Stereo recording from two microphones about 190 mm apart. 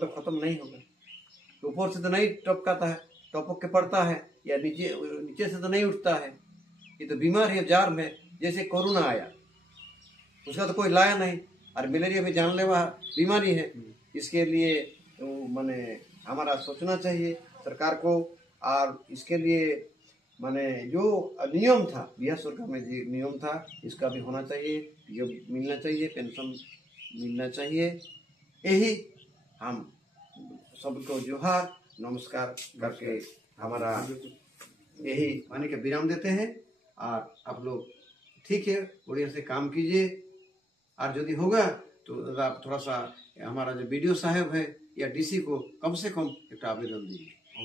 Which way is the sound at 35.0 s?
5° right (ahead or behind).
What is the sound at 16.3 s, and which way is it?
Speech, 15° right (ahead or behind).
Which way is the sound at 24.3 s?
20° right (ahead or behind).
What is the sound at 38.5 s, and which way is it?
Speech, 5° right (ahead or behind).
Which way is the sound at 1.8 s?
10° right (ahead or behind).